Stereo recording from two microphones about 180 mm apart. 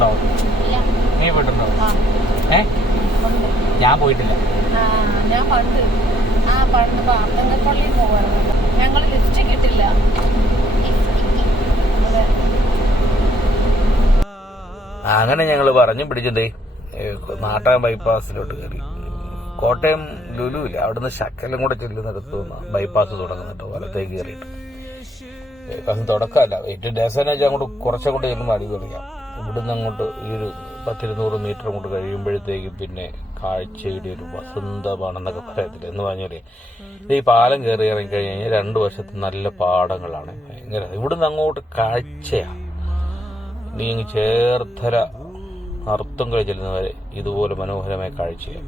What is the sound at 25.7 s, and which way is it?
A man's voice, 15° left (ahead or behind).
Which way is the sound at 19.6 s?
Centre (ahead or behind).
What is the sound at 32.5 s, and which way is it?
Speech, 5° left (ahead or behind).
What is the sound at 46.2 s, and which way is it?
A man's voice, 40° left (ahead or behind).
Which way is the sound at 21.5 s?
15° left (ahead or behind).